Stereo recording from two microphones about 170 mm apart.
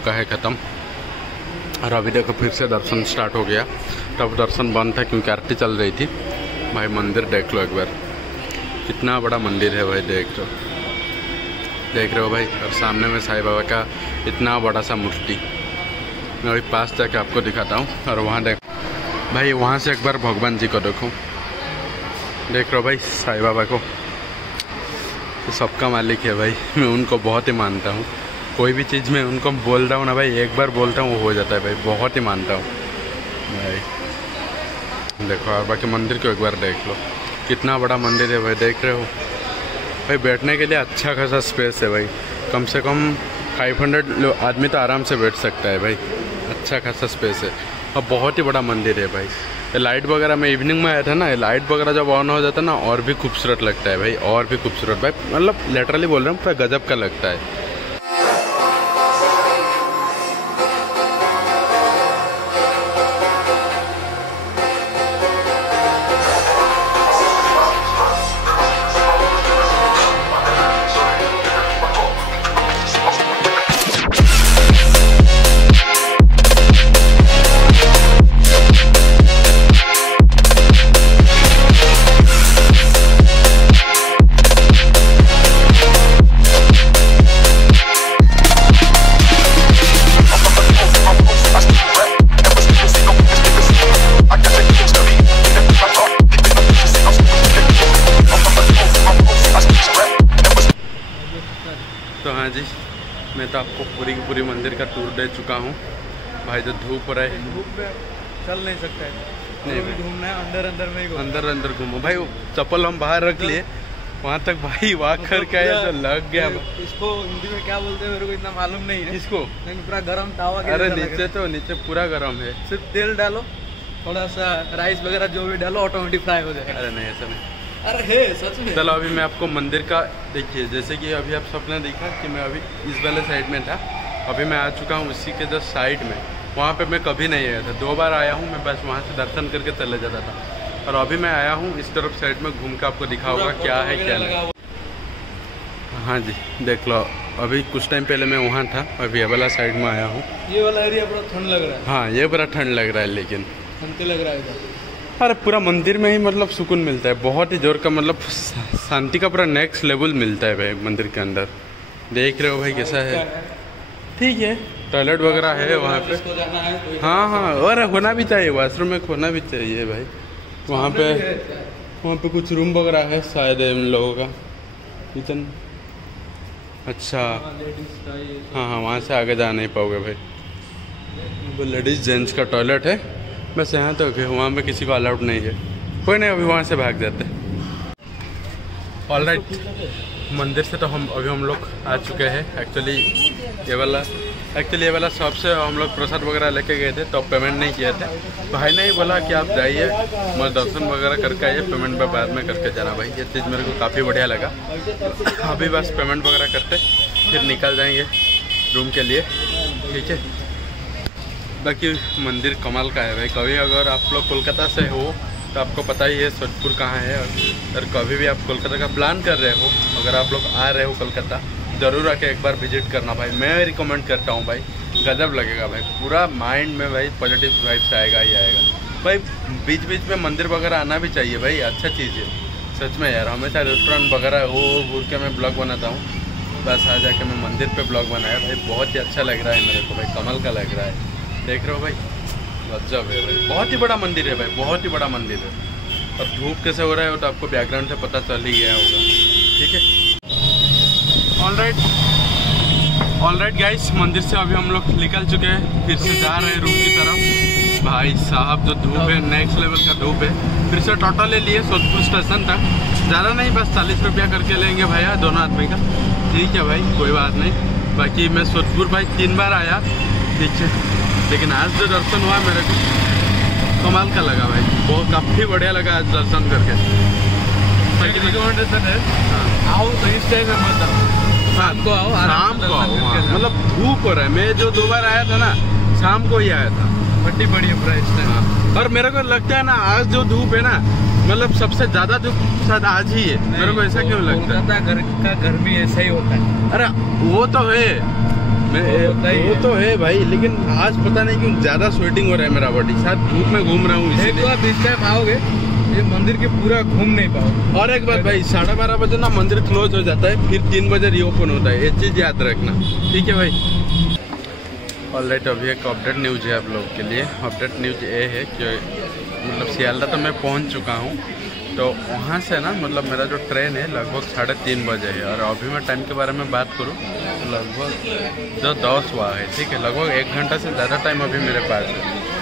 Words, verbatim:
का है ख़त्म। और अभी देखो फिर से दर्शन स्टार्ट हो गया। तब दर्शन बंद था क्योंकि आरती चल रही थी। भाई मंदिर देख लो एक बार, कितना बड़ा मंदिर है भाई, देख लो देख रहे हो भाई। और सामने में साईं बाबा का इतना बड़ा सा मूर्ति, मैं अभी पास जाके आपको दिखाता हूँ। और वहाँ देख भाई, वहाँ से एक बार भगवान जी को देखो, देख रहे हो भाई साईं बाबा को। तो सबका मालिक है भाई, मैं उनको बहुत ही मानता हूँ। कोई भी चीज़ में उनको बोल रहा हूँ ना भाई, एक बार बोलता हूँ वो हो जाता है भाई, बहुत ही मानता हूँ भाई। देखो और बाकी मंदिर को एक बार देख लो, कितना बड़ा मंदिर है भाई, देख रहे हो भाई। बैठने के लिए अच्छा खासा स्पेस है भाई, कम से कम पाँच सौ आदमी तो आराम से बैठ सकता है भाई, अच्छा खासा स्पेस है। और बहुत ही बड़ा मंदिर है भाई। ये लाइट वगैरह में इवनिंग में आया था ना, ये लाइट वगैरह जब ऑन हो जाता है ना, और भी खूबसूरत लगता है भाई, और भी खूबसूरत भाई, मतलब लिटरली बोल रहा हूँ पूरा गजब का लगता है। तो हाँ जी, मैं तो आपको पूरी की पूरी मंदिर का टूर दे चुका हूँ भाई। जो धूप हो रहा है, धूप में चल नहीं सकता है, नहीं भी घूमना है, अंदर अंदर में ही अंदर अंदर घूमो भाई। चप्पल हम बाहर रख लिए, वहाँ तक भाई वॉक करके आया तो लग गया। इसको हिंदी में क्या बोलते हैं मेरे को इतना मालूम नहीं है। इसको पूरा गर्म तावा, अरे नीचे तो नीचे पूरा गर्म है, सिर्फ तेल डालो, थोड़ा सा राइस वगैरह जो भी डालो, ऑटोमेटिक फ्राई हो जाएगा। अरे नहीं ऐसा नहीं, अरे है सच में। चलो अभी मैं आपको मंदिर का देखिए, जैसे कि अभी आप सबने देखा कि मैं अभी इस वाले साइड में था, अभी मैं आ चुका हूँ उसी के जस्ट साइड में। वहाँ पे मैं कभी नहीं आया था, दो बार आया हूँ मैं, बस वहाँ से दर्शन करके चले जाता था। और अभी मैं आया हूँ इस तरफ साइड में, घूम के आपको दिखाऊंगा क्या है क्या नहीं। हाँ जी देख लो, अभी कुछ टाइम पहले मैं वहाँ था, अभी ये वाला साइड में आया हूँ। ये वाला एरिया पूरा ठंड लग रहा है। हाँ ये पूरा ठंड लग रहा है, लेकिन ठंड लग रहा है। अरे पूरा मंदिर में ही मतलब सुकून मिलता है, बहुत ही जोर का, मतलब शांति का पूरा नेक्स्ट लेवल मिलता है भाई मंदिर के अंदर। देख रहे हो भाई कैसा है, ठीक है। टॉयलेट वगैरह है वहाँ पे, हाँ हाँ, और होना भी चाहिए, वॉशरूम में होना भी चाहिए भाई। वहाँ पे वहाँ पे कुछ रूम वगैरह है शायद इन लोगों का, किचन अच्छा हाँ हाँ, वहाँ से आगे जा नहीं पाओगे भाई। वो लेडीज़ जेंट्स का टॉयलेट है बस, यहाँ तो okay, वहाँ में किसी को अलाउड नहीं है। कोई नहीं, अभी वहाँ से भाग जाते हैं। ऑल राइट, मंदिर से तो हम अभी हम लोग आ चुके हैं। एक्चुअली ये वाला एक्चुअली ये वाला शॉप से हम लोग प्रसाद वगैरह लेके गए थे, तो पेमेंट नहीं किए थे। भाई ने ही बोला कि आप जाइए, मैं दर्शन वगैरह करके आइए, पेमेंट में बाद में करके जाना। भाई ये चीज़ मेरे को काफ़ी बढ़िया लगा। अभी बस पेमेंट वगैरह करते फिर निकल जाएंगे रूम के लिए, ठीक है। बाकी मंदिर कमाल का है भाई। कभी अगर आप लोग कोलकाता से हो तो आपको पता ही है सोजपुर कहाँ है, और कभी भी आप कोलकाता का प्लान कर रहे हो, अगर आप लोग आ रहे हो कोलकाता, ज़रूर आके एक बार विजिट करना भाई। मैं रिकमेंड करता हूँ भाई, गजब लगेगा भाई। पूरा माइंड में भाई पॉजिटिव वाइब्स आएगा ही आएगा भाई। बीच बीच में मंदिर वगैरह आना भी चाहिए भाई, अच्छा चीज़ है सच में यार। हमेशा रेस्टोरेंट वगैरह हो घूर के मैं ब्लॉग बनाता हूँ, बस आ जाके मैं मंदिर पे ब्लॉग बनाया भाई। बहुत ही अच्छा लग रहा है मेरे को भाई, कमाल का लग रहा है। देख रहे हो भाई, गजब है भाई। बहुत ही बड़ा मंदिर है भाई, बहुत ही बड़ा मंदिर है। और धूप कैसे हो रहा है वो तो आपको बैकग्राउंड से पता चल ही गया होगा, ठीक है। All right all right guys, मंदिर से अभी हम लोग निकल चुके हैं, फिर से जा रहे हैं रूम की तरफ। भाई साहब जो धूप है, नेक्स्ट लेवल का धूप है। फिर से टोटो ले लिए सोजपुर स्टेशन तक, ज़्यादा नहीं, बस चालीस रुपया करके लेंगे भैया दोनों आदमी का, ठीक है भाई, कोई बात नहीं। बाकी मैं सोजपुर भाई तीन बार आया, ठीक है, लेकिन आज जो दर्शन हुआ मेरे को कमाल का लगा भाई, बहुत काफ़ी बढ़िया लगा आज दर्शन करके। रिकमेंडेशन है, आओ तो इस टाइम में मत आओ, शाम को आओ, शाम को आओ। मतलब धूप हो रहा है। मैं जो दो बार आया था ना, शाम को ही आया था, बड़ी बढ़िया प्राइस है। और मेरे को लगता है ना, आज जो धूप है ना, मतलब सबसे ज्यादा धूप शायद आज ही है। मेरे को ऐसा क्यों लगता है? घर का गर्मी ऐसा ही होता है। अरे वो तो है, मैं वो तो है भाई, लेकिन आज पता नहीं क्यों ज्यादा स्वेटिंग हो रहा है मेरा बॉडी, शायद धूप में घूम रहा हूँ। एक बार इस टाइम आओगे ये मंदिर के पूरा घूम नहीं पाओगे। और एक बात भाई, साढ़े बारह बजे ना मंदिर क्लोज हो जाता है, फिर तीन बजे रीओपन होता है, ये चीज याद रखना, ठीक है भाई। ऑलराइट, अभी एक अपडेट न्यूज है आप लोगों के लिए। अपडेट न्यूज ये है कि मतलब सियालदा तो मैं पहुँच चुका हूँ, तो वहाँ से ना मतलब मेरा जो ट्रेन है लगभग साढ़े तीन बजे है। और अभी मैं टाइम के बारे में बात करूँ तो लगभग जो दस हुआ है, ठीक है, लगभग एक घंटा से ज़्यादा टाइम अभी मेरे पास है।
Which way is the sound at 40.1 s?
Centre (ahead or behind).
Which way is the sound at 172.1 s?
60° left (ahead or behind).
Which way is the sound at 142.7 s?
5° left (ahead or behind).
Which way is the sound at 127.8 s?
50° left (ahead or behind).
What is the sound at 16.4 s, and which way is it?
Speech, centre (ahead or behind).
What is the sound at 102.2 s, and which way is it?
Vehicle, centre (ahead or behind).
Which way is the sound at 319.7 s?
Centre (ahead or behind).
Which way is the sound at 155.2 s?
15° left (ahead or behind).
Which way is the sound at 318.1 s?
5° left (ahead or behind).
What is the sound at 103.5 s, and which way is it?
A man's voice, centre (ahead or behind).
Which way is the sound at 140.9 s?
Centre (ahead or behind).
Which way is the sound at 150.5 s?
60° left (ahead or behind).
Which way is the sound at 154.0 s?
55° left (ahead or behind).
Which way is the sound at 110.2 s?
15° left (ahead or behind).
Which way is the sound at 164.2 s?
15° left (ahead or behind).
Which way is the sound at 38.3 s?
Centre (ahead or behind).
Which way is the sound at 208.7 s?
5° right (ahead or behind).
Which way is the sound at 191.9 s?
5° right (ahead or behind).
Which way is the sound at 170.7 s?
25° left (ahead or behind).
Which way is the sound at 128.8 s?
Centre (ahead or behind).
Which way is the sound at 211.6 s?
Centre (ahead or behind).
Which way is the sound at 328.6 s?
5° left (ahead or behind).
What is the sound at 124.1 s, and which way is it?
A man's voice, 25° left (ahead or behind).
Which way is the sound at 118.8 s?
20° left (ahead or behind).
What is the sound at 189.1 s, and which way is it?
Speech, 5° left (ahead or behind).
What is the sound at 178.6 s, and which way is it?
Speech, centre (ahead or behind).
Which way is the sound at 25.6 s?
5° left (ahead or behind).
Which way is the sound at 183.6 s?
30° right (ahead or behind).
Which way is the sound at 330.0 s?
Centre (ahead or behind).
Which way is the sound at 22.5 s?
10° left (ahead or behind).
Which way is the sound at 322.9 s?
10° left (ahead or behind).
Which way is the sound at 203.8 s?
10° right (ahead or behind).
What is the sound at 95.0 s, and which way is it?
Music, centre (ahead or behind).